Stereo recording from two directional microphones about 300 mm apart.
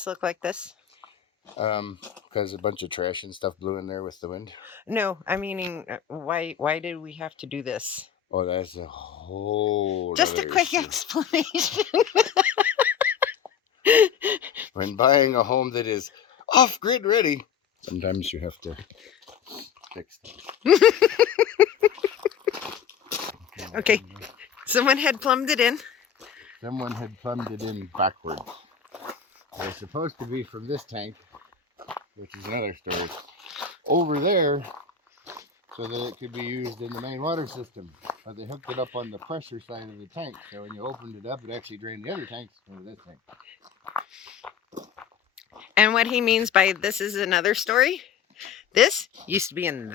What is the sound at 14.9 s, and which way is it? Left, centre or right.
Speech, centre.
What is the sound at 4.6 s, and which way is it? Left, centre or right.
Speech, centre.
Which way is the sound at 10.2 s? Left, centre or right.
Centre.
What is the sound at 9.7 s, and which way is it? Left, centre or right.
Speech, left.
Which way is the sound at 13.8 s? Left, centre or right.
Centre.